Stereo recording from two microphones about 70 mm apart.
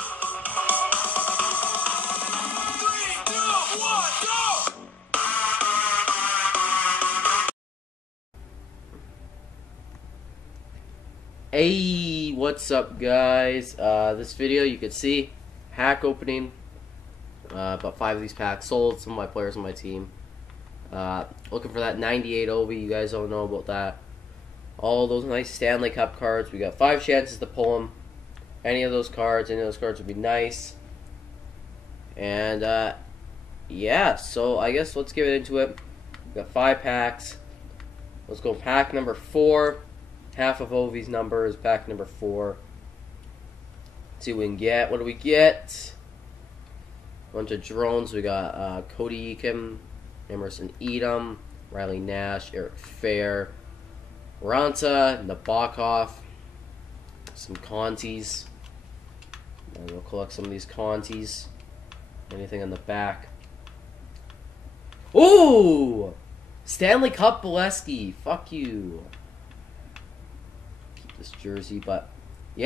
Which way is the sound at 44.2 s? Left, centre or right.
Centre.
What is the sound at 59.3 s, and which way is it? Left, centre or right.
Typing, centre.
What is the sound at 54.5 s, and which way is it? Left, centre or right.
Speech, centre.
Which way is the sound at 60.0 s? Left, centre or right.
Centre.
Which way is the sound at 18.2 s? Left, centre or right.
Centre.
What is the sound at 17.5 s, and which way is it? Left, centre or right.
Speech, centre.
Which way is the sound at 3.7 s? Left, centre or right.
Left.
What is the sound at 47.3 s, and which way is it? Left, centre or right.
Speech, centre.